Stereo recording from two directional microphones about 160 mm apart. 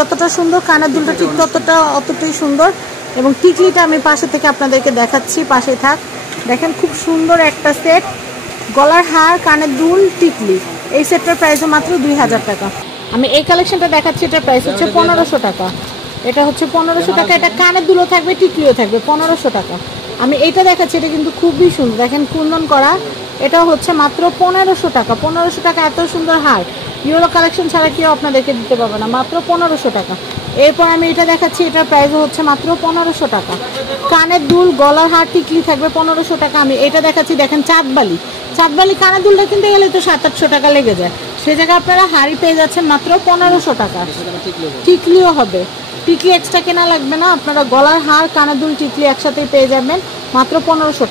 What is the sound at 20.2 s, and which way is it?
Speech, 30° left (ahead or behind).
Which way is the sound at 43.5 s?
35° left (ahead or behind).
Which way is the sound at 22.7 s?
25° left (ahead or behind).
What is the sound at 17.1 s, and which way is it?
Speech, 30° left (ahead or behind).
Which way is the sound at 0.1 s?
20° left (ahead or behind).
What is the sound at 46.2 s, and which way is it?
Speech, 35° left (ahead or behind).